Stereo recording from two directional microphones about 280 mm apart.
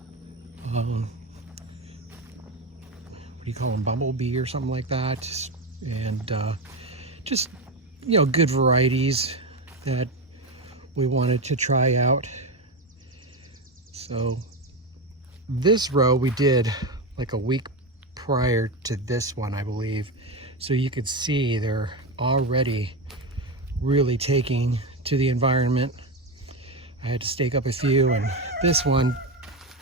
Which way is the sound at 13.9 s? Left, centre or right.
Right.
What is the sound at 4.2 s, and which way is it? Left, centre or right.
Speech, right.